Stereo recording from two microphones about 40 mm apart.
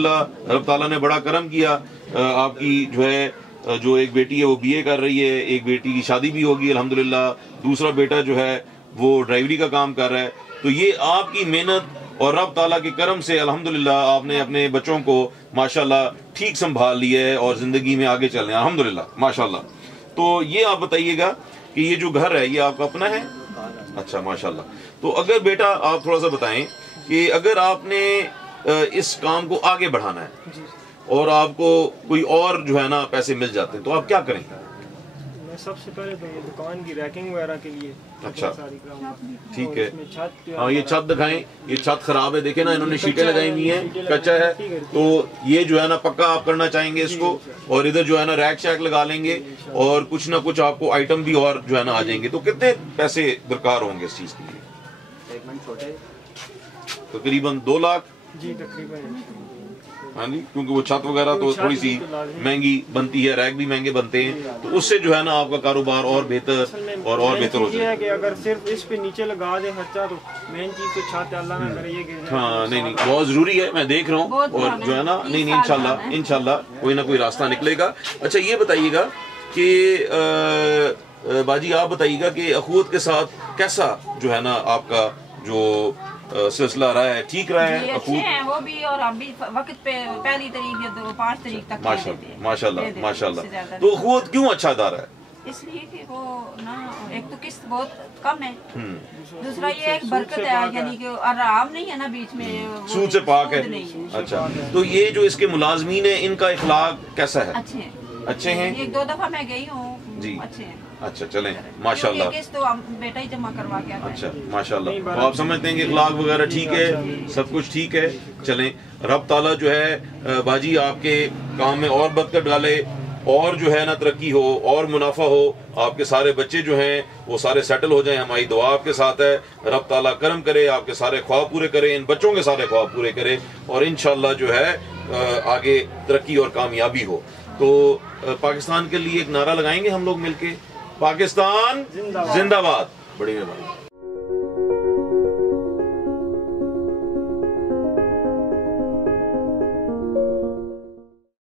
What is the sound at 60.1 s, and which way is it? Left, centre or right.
Speech, centre.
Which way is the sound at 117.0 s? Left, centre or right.
Centre.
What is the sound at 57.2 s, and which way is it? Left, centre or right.
Speech, centre.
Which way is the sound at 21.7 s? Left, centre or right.
Centre.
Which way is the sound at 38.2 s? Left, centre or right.
Centre.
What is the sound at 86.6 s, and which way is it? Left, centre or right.
A woman's voice, centre.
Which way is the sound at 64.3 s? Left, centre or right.
Centre.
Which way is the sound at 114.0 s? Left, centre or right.
Centre.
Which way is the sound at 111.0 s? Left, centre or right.
Centre.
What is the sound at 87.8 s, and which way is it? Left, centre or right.
A woman's voice, centre.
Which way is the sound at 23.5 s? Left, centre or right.
Right.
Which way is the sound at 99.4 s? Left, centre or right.
Centre.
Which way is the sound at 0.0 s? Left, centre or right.
Centre.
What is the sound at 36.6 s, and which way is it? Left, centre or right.
Speech, centre.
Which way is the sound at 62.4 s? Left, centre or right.
Centre.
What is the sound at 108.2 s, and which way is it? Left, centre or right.
A man's voice, centre.